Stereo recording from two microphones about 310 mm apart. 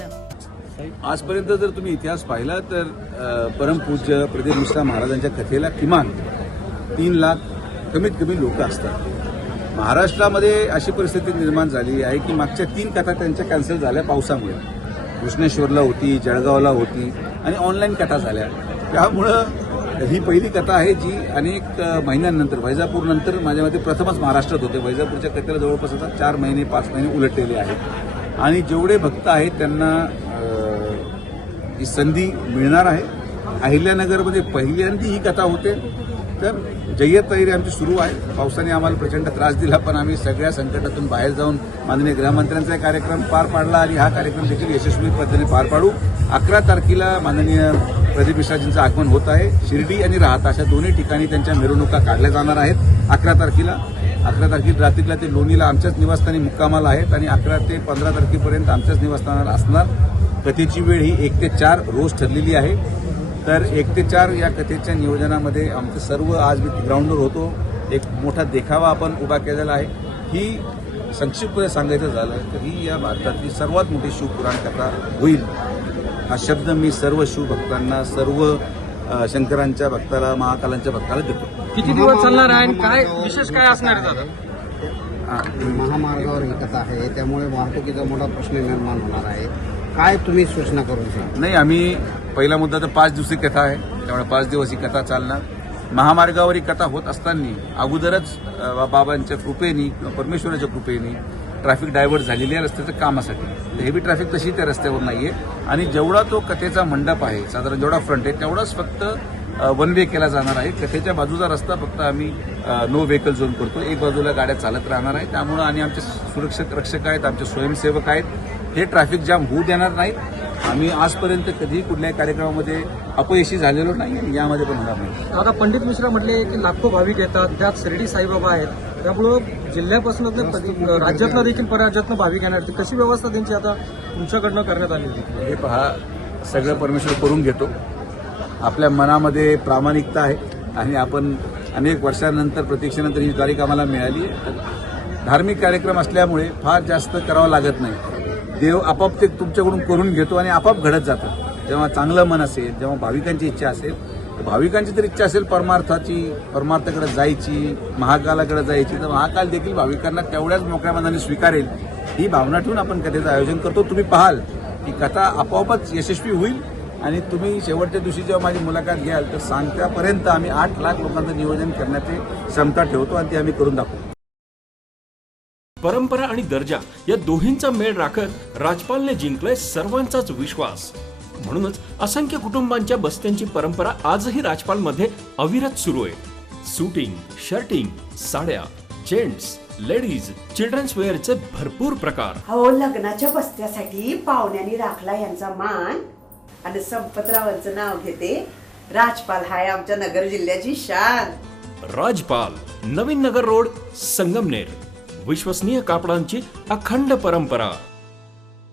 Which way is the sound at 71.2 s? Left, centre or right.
Centre.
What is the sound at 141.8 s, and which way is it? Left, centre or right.
A man's voice, centre.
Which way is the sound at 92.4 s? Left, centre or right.
Centre.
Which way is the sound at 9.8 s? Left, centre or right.
Centre.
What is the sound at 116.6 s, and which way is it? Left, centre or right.
Speech, centre.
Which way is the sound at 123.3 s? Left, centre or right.
Centre.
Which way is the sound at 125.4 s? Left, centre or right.
Centre.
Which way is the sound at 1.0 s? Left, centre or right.
Centre.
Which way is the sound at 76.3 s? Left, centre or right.
Centre.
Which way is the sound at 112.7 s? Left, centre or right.
Centre.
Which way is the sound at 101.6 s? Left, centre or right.
Centre.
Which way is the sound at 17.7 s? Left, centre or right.
Centre.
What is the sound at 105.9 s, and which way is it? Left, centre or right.
A man's voice, centre.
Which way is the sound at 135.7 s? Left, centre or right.
Centre.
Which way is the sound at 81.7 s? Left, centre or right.
Centre.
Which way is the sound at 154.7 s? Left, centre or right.
Centre.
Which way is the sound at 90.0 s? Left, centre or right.
Centre.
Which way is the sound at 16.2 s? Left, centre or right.
Centre.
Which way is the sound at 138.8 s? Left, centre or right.
Centre.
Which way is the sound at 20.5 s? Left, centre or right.
Centre.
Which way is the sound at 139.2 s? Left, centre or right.
Centre.